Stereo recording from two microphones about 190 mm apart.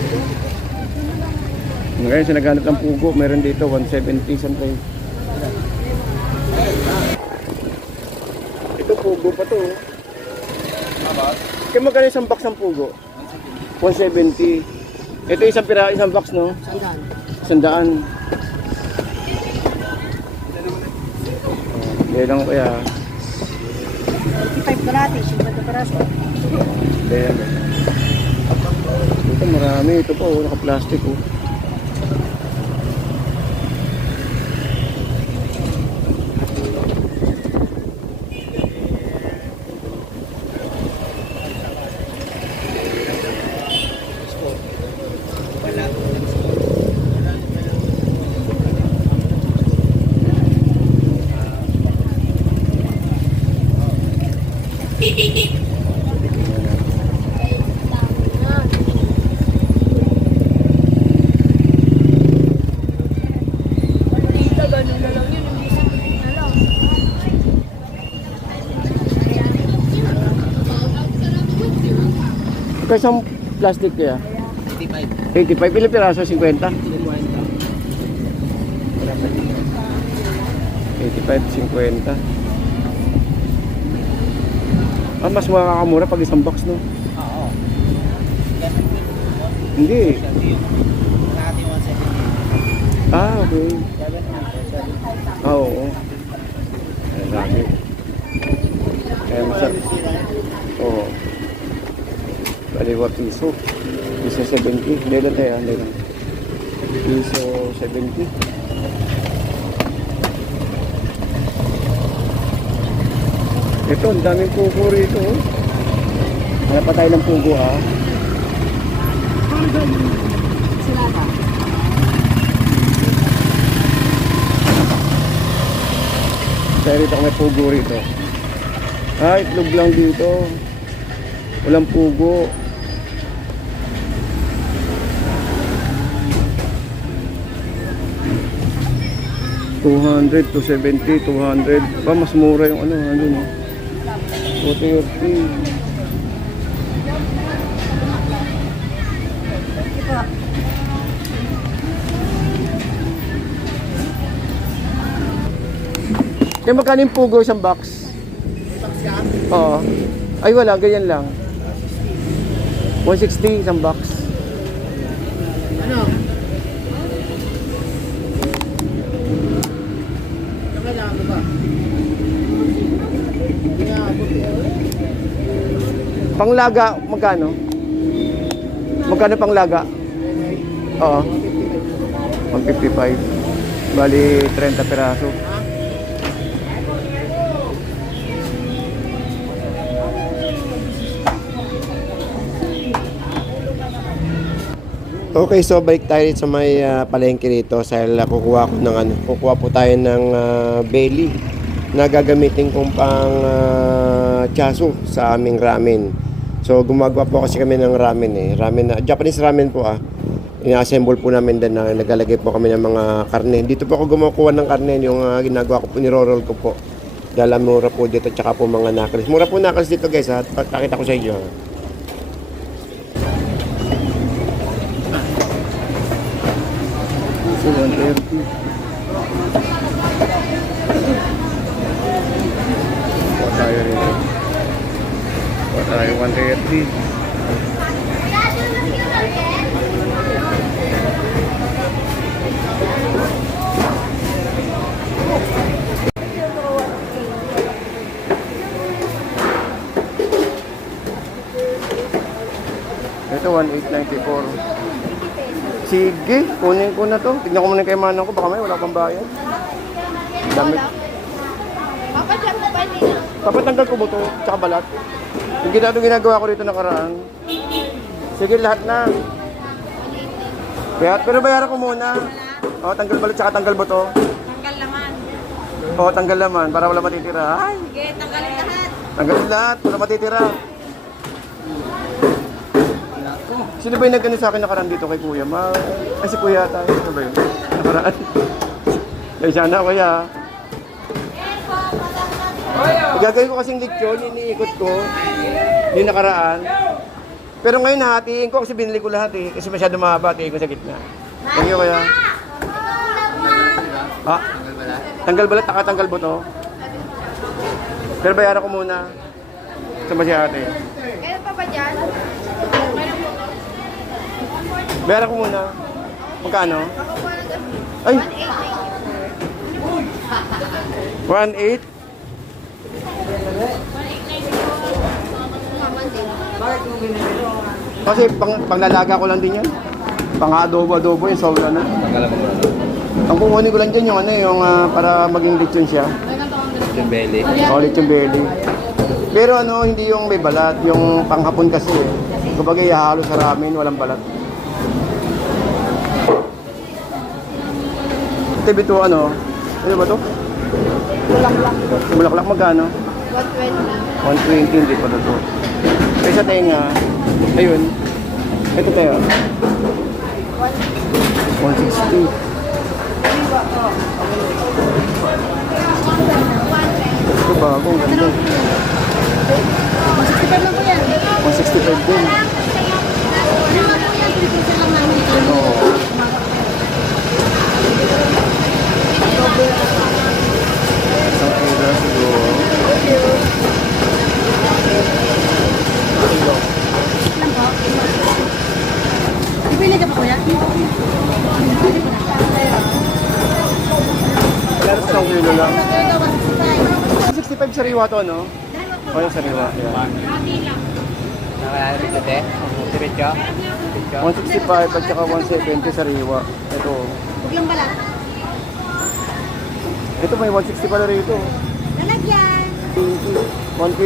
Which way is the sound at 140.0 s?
20° right (ahead or behind).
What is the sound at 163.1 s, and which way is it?
Speech, 10° right (ahead or behind).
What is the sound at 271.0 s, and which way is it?
Speech, 10° right (ahead or behind).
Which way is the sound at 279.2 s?
15° right (ahead or behind).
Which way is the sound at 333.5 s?
20° right (ahead or behind).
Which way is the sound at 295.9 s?
30° right (ahead or behind).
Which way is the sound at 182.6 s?
Centre (ahead or behind).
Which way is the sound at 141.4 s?
5° right (ahead or behind).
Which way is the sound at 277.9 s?
55° right (ahead or behind).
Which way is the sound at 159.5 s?
20° right (ahead or behind).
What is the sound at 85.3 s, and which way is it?
Speech, 5° left (ahead or behind).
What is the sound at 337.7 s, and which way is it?
A man's voice, 20° right (ahead or behind).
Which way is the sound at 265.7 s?
20° right (ahead or behind).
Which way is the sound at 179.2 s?
5° right (ahead or behind).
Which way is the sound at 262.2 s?
40° right (ahead or behind).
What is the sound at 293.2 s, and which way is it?
Speech, 20° right (ahead or behind).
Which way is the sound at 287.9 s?
25° right (ahead or behind).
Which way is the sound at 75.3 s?
5° left (ahead or behind).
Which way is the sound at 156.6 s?
15° right (ahead or behind).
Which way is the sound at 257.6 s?
20° right (ahead or behind).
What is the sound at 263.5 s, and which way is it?
A man's voice, 25° right (ahead or behind).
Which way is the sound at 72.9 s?
20° left (ahead or behind).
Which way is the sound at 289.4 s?
25° right (ahead or behind).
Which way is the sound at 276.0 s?
15° right (ahead or behind).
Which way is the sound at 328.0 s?
25° right (ahead or behind).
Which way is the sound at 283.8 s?
25° right (ahead or behind).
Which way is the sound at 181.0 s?
Centre (ahead or behind).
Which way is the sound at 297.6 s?
20° right (ahead or behind).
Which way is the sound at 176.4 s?
Centre (ahead or behind).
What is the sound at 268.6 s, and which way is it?
Speech, centre (ahead or behind).